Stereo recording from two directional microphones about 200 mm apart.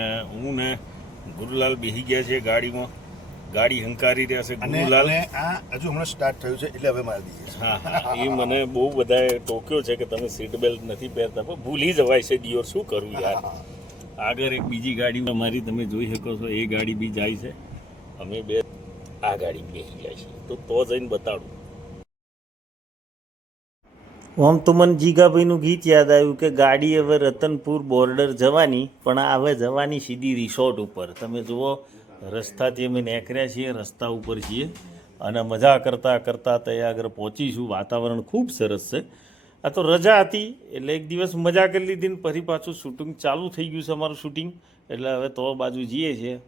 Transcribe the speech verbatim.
હું ને ગુરુલાલ બેસી ગયા છે ગાડીમાં, ગાડી હંકારી રહ્યા છે ગુરુલાલ. આ હજુ હમણાં સ્ટાર્ટ થયું છે એટલે હવે મારી દઈએ. હા, એ મને બહુ બધાએ ટોક્યો છે કે તમે સીટ બેલ્ટ નથી પહેરતા, પણ ભૂલી જવાય છે ડિયોર, શું કરવું યાર. આગળ એક બીજી ગાડી અમારી તમે જોઈ શકો છો, એ ગાડી બી જાય છે, અમે બે આ ગાડી બેસી જાય છે, તો તો જઈને બતાડું. આમ તો મને જીગાભાઈનું ગીત યાદ આવ્યું કે ગાડી હવે રતનપુર બોર્ડર જવાની, પણ હવે જવાની સીધી રિસોર્ટ ઉપર. તમે જુઓ રસ્તાથી અમે નીકળ્યા છીએ, રસ્તા ઉપર છીએ અને મજા કરતાં કરતાં ત્યાં આગળ પહોંચીશું. વાતાવરણ ખૂબ સરસ છે. આ તો રજા હતી એટલે એક દિવસ મજા કરી લીધી ને ફરી પાછું શૂટિંગ ચાલુ થઈ ગયું છે અમારું શૂટિંગ, એટલે હવે તો બાજુ જઈએ છીએ.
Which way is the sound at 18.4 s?
5° left (ahead or behind).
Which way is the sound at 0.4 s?
15° left (ahead or behind).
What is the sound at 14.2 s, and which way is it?
Speech, 5° left (ahead or behind).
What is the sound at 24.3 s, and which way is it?
A man's voice, 10° right (ahead or behind).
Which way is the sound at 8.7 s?
Centre (ahead or behind).